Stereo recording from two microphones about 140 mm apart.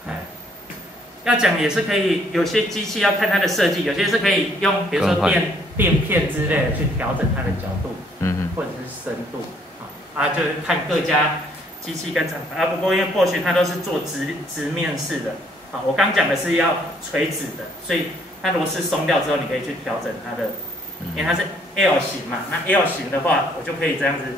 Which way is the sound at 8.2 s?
20° left (ahead or behind).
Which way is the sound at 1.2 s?
5° right (ahead or behind).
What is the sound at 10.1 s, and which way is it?
A man's voice, 5° right (ahead or behind).